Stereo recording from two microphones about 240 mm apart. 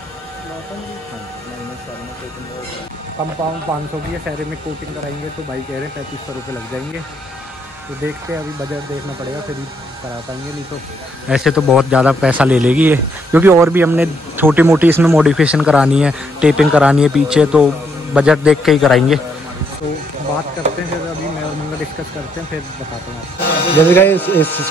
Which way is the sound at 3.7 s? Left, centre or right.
Centre.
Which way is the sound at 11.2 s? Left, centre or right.
Centre.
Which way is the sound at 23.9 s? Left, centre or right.
Centre.